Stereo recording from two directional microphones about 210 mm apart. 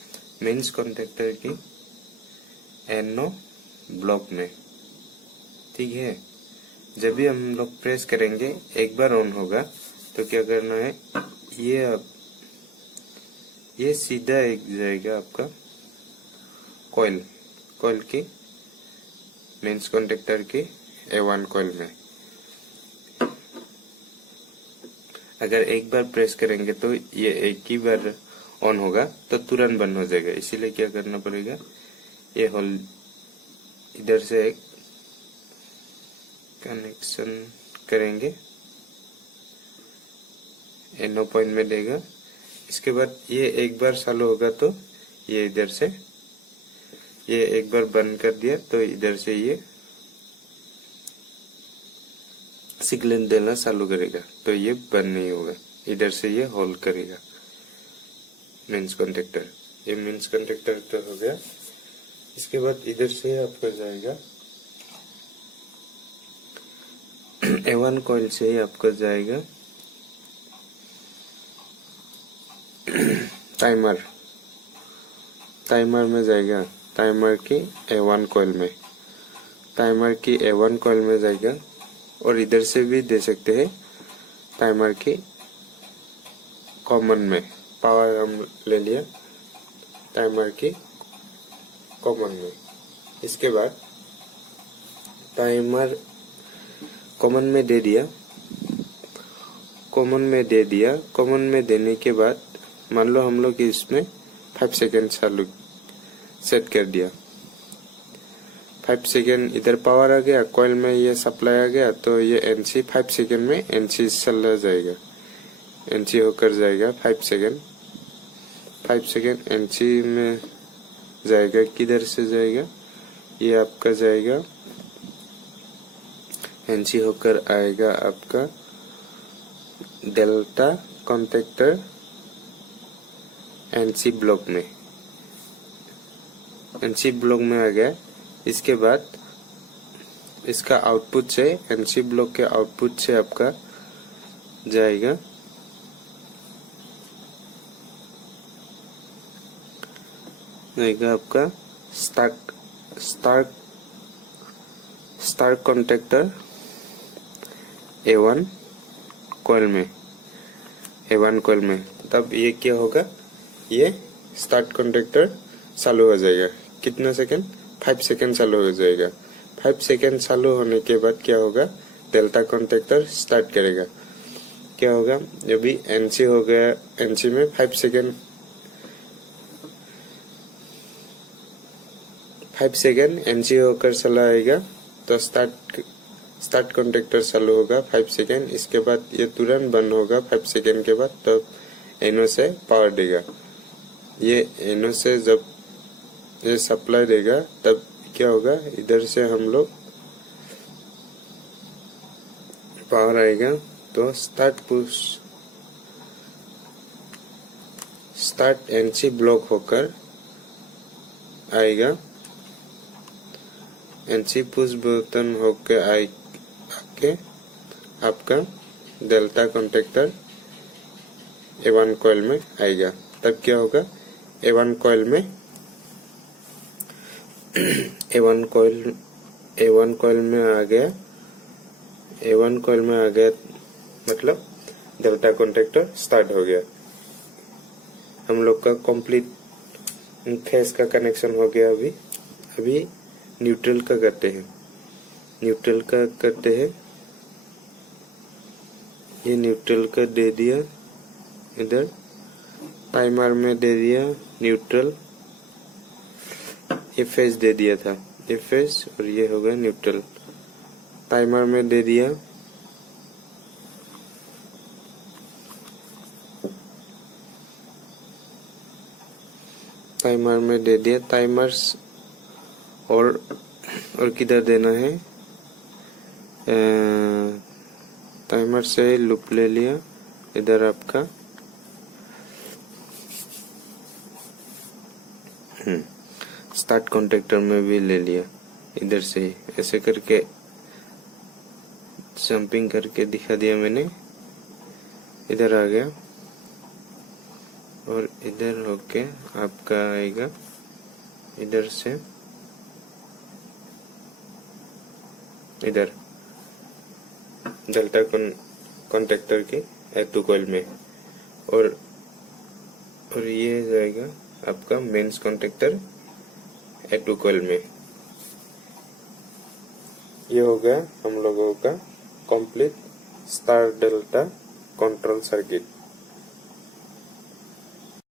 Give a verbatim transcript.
Mains contractor की N O block में, ठीक है। जब भी हम लोग प्रेस करेंगे एक बार ऑन होगा तो क्या करना है, ये अब ये सीधा एक जाएगा आपका कॉइल कॉइल की मेंस कॉन्ट्रैक्टर की ए वन कॉइल में। अगर एक बार प्रेस करेंगे तो ये एक ही बार ऑन होगा तो तुरंत बंद हो जाएगा, इसीलिए क्या करना पड़ेगा, ये होल इधर से एक कनेक्शन करेंगे, एनो पॉइंट में देगा। इसके बाद ये एक बार चालू होगा तो ये इधर से, ये एक बार बंद कर दिया तो इधर से ये सिग्नल देना चालू करेगा तो ये बंद नहीं होगा, इधर से ये होल्ड करेगा मेंस कॉन्ट्रैक्टर। ये मेंस कॉन्ट्रैक्टर तो हो गया। इसके बाद इधर से आपका जाएगा ए वन कॉइल से आपका जाएगा टाइमर टाइमर में जाएगा, टाइमर की ए वन कॉइल में, टाइमर की ए वन कॉइल में जाएगा। और इधर से भी दे सकते हैं टाइमर की कॉमन में, पावर हम ले लिया टाइमर की कॉमन में। इसके बाद टाइमर कॉमन में दे दिया, कॉमन में दे दिया कॉमन में देने के बाद मान लो हम लोग इसमें फाइव सेकेंड चालू सेट कर दिया, फाइव सेकेंड इधर पावर आ गया, कॉइल में ये सप्लाई आ गया तो ये एनसी फाइव सेकेंड में एनसी चला जाएगा, एनसी होकर जाएगा five second five second NC में जाएगा। किधर से जाएगा, ये आपका जाएगा एनसी होकर आएगा आपका डेल्टा कॉन्ट्रैक्टर एनसी ब्लॉक में, एनसी ब्लॉक में आ गया। इसके बाद इसका आउटपुट से, एनसी ब्लॉक के आउटपुट से आपका जाएगा जाएगा आपका स्टार्ट स्टार्ट स्टार्ट कॉन्ट्रैक्टर ए वन कॉइल में, ए वन कॉइल में। तब ये क्या होगा, ये स्टार्ट कॉन्ट्रैक्टर चालू हो जाएगा। कितना सेकेंड, फाइव सेकेंड चालू हो जाएगा। फाइव सेकेंड चालू होने के बाद क्या होगा, डेल्टा कॉन्ट्रैक्टर स्टार्ट करेगा। क्या होगा, जब भी एनसी हो गया, एनसी में five second five second NGO होकर चला आएगा तो स्टार्ट स्टार्ट कॉन्टेक्टर चालू होगा फाइव सेकेंड। इसके बाद ये तुरंत बंद होगा फाइव सेकेंड के बाद, तब एनो से पावर देगा। ये एनो से जब ये सप्लाई देगा तब क्या होगा, इधर से हम लोग पावर आएगा तो start push start NC block होकर आएगा। एनसी पुश बटन होकर आए आके आपका डेल्टा कॉन्टेक्टर ए वन कॉइल में आएगा। तब क्या होगा, ए वन कॉइल में ए वन कॉइल ए वन कॉइल में आ गया ए वन कॉइल में आ गया मतलब डेल्टा कॉन्टेक्टर स्टार्ट हो गया। हम लोग का कंप्लीट फेस का कनेक्शन हो गया। अभी अभी न्यूट्रल का करते हैं न्यूट्रल का करते हैं ये न्यूट्रल का दे दिया, इधर टाइमर में दे दिया न्यूट्रल, ये फेस दे दिया था, ये फेस और ये हो गया न्यूट्रल। टाइमर में दे दिया टाइमर में दे दिया टाइमर्स और और किधर देना है, टाइमर से लूप ले लिया। इधर आपका हम्म स्टार्ट कॉन्टेक्टर में भी ले लिया, इधर से ऐसे करके जंपिंग करके दिखा दिया मैंने। इधर आ गया और इधर होके आपका आएगा, इधर से इधर डेल्टा कॉन्टेक्टर के एटू कॉइल में, और और ये जाएगा आपका मेंस कॉन्टेक्टर एटू कॉइल में। ये हो गया हम लोगों का complete star delta control circuit.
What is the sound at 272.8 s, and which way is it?
Speech, 50° right (ahead or behind).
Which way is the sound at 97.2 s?
45° right (ahead or behind).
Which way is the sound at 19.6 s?
50° right (ahead or behind).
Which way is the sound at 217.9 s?
45° right (ahead or behind).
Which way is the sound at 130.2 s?
45° right (ahead or behind).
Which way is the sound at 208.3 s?
45° right (ahead or behind).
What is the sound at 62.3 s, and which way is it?
Speech, 35° right (ahead or behind).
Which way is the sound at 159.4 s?
55° right (ahead or behind).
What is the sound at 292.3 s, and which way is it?
Speech, 55° right (ahead or behind).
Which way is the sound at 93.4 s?
30° right (ahead or behind).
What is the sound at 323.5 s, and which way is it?
Speech, 15° right (ahead or behind).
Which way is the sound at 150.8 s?
50° right (ahead or behind).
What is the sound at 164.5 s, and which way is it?
Speech, 40° right (ahead or behind).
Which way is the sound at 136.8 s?
50° right (ahead or behind).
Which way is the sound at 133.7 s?
50° right (ahead or behind).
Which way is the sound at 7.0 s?
50° right (ahead or behind).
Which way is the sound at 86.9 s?
55° right (ahead or behind).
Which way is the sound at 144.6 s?
50° right (ahead or behind).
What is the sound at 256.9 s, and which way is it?
Speech, 50° right (ahead or behind).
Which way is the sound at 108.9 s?
45° right (ahead or behind).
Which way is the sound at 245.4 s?
40° right (ahead or behind).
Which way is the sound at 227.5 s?
40° right (ahead or behind).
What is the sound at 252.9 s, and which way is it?
Speech, 45° right (ahead or behind).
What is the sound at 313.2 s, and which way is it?
Speech, 50° right (ahead or behind).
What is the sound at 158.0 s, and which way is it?
Speech, 55° right (ahead or behind).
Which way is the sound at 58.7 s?
50° right (ahead or behind).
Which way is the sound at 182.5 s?
40° right (ahead or behind).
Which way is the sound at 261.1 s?
45° right (ahead or behind).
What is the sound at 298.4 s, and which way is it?
Speech, 50° right (ahead or behind).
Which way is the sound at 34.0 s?
50° right (ahead or behind).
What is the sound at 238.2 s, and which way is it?
Speech, 40° right (ahead or behind).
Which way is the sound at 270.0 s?
45° right (ahead or behind).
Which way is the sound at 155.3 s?
50° right (ahead or behind).